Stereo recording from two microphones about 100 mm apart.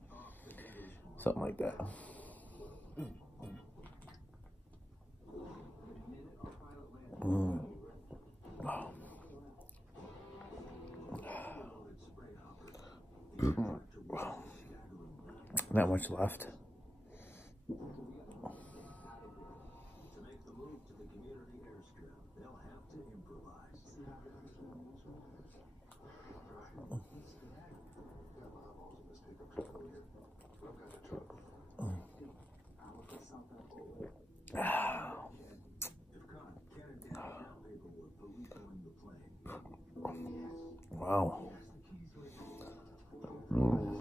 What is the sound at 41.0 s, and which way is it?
Speech, 25° left (ahead or behind).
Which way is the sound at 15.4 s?
15° left (ahead or behind).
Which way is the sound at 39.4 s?
25° left (ahead or behind).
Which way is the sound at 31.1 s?
5° left (ahead or behind).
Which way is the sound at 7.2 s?
20° left (ahead or behind).